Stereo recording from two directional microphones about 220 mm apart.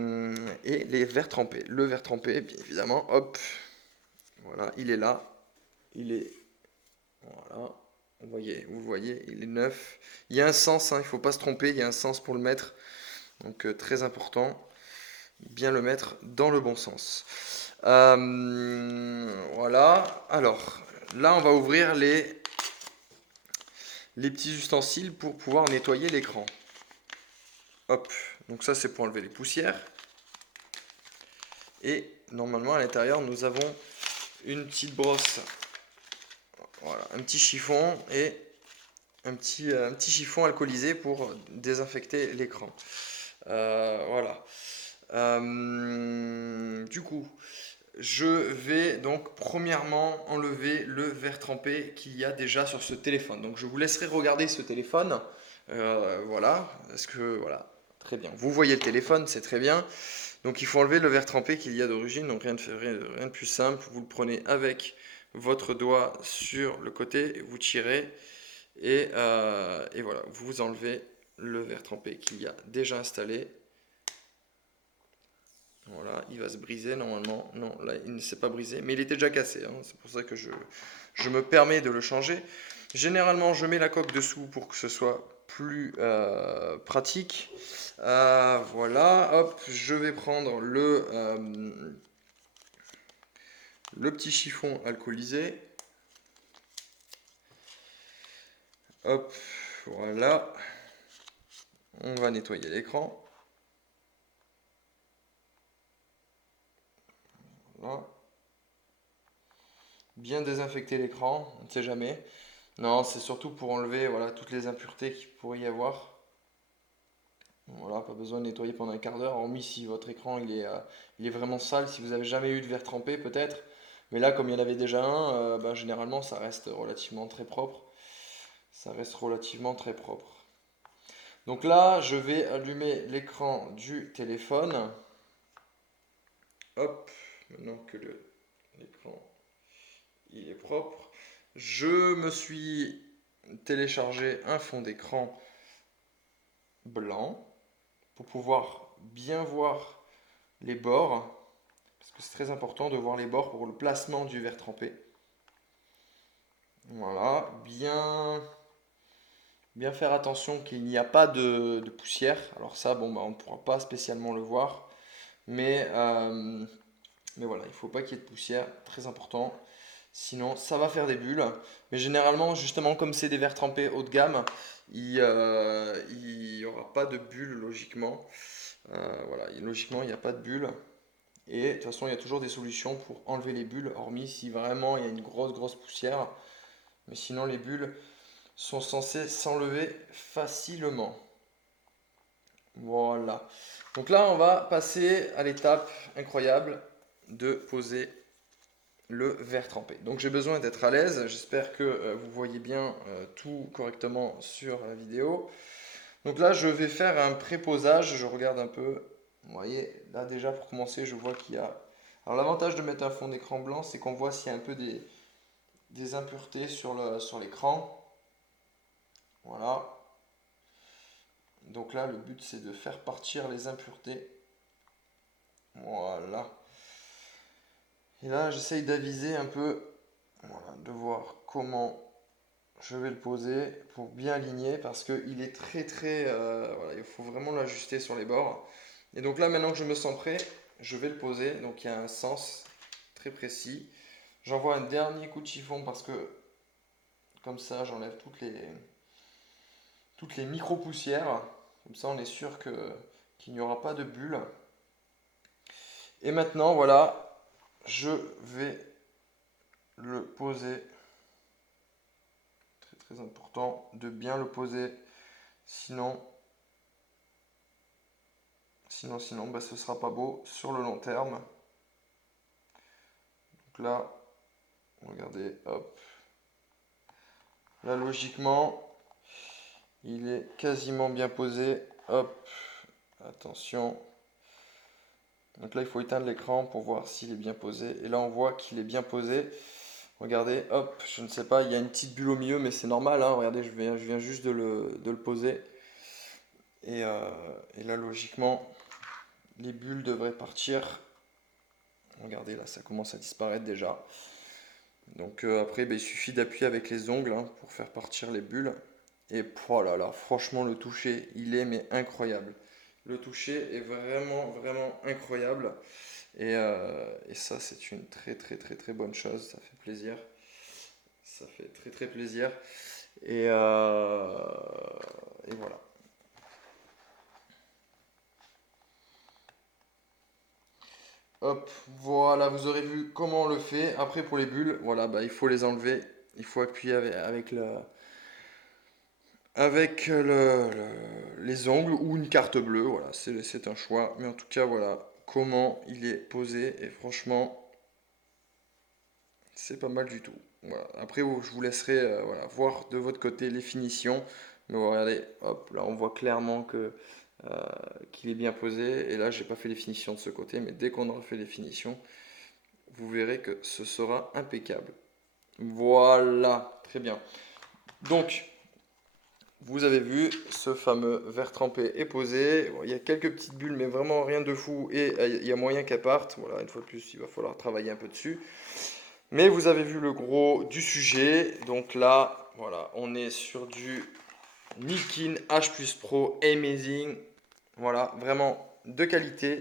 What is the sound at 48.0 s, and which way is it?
A man's voice, 40° right (ahead or behind).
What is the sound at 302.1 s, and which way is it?
Speech, 35° right (ahead or behind).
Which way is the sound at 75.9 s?
40° right (ahead or behind).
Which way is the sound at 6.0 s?
30° right (ahead or behind).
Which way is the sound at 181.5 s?
35° right (ahead or behind).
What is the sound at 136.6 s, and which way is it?
Speech, 50° right (ahead or behind).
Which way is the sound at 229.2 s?
20° right (ahead or behind).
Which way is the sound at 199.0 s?
50° right (ahead or behind).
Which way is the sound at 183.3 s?
30° right (ahead or behind).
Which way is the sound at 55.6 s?
40° right (ahead or behind).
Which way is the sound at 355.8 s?
30° right (ahead or behind).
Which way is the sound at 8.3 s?
40° right (ahead or behind).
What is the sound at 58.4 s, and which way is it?
A man's voice, 50° right (ahead or behind).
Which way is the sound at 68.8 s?
35° right (ahead or behind).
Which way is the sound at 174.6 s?
45° right (ahead or behind).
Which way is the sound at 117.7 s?
25° right (ahead or behind).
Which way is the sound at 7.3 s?
30° right (ahead or behind).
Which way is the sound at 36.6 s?
45° right (ahead or behind).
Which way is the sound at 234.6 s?
30° right (ahead or behind).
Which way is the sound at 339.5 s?
50° right (ahead or behind).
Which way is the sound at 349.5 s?
45° right (ahead or behind).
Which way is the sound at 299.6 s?
30° right (ahead or behind).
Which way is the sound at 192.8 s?
30° right (ahead or behind).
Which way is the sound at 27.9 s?
50° right (ahead or behind).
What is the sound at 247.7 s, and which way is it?
Speech, 25° right (ahead or behind).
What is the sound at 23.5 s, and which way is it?
Speech, 50° right (ahead or behind).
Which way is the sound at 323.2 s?
25° right (ahead or behind).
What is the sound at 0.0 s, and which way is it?
Speech, 50° right (ahead or behind).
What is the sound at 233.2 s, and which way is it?
Speech, 20° right (ahead or behind).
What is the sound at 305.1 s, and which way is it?
Speech, 45° right (ahead or behind).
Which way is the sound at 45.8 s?
45° right (ahead or behind).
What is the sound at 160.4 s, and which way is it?
Speech, 35° right (ahead or behind).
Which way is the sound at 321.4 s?
45° right (ahead or behind).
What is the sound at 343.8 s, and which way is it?
Speech, 45° right (ahead or behind).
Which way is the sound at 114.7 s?
30° right (ahead or behind).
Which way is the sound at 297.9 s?
35° right (ahead or behind).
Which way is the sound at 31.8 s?
45° right (ahead or behind).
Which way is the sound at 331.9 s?
20° right (ahead or behind).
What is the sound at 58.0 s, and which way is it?
Speech, 25° right (ahead or behind).